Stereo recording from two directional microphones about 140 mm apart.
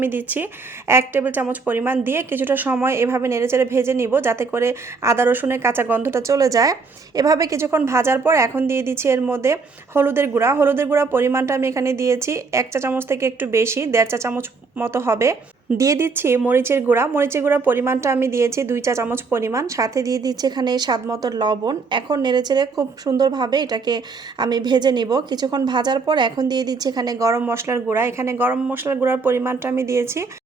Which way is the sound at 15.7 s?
20° right (ahead or behind).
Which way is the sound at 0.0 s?
15° right (ahead or behind).